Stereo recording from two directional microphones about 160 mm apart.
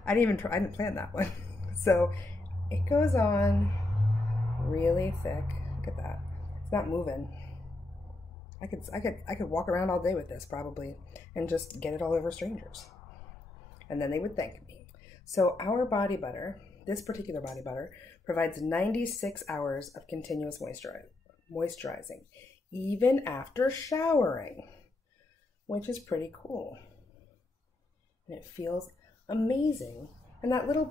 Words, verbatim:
I didn't even try, I didn't plan that one. So it goes on really thick. Look at that. It's not moving. I could, I could, I could walk around all day with this probably and just get it all over strangers. And then they would thank me. So our body butter, this particular body butter, provides ninety-six hours of continuous moisturi- moisturizing, even after showering, which is pretty cool. And it feels amazing. And that little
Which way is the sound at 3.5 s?
Centre (ahead or behind).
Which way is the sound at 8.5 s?
20° left (ahead or behind).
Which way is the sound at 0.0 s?
10° left (ahead or behind).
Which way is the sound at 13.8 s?
20° left (ahead or behind).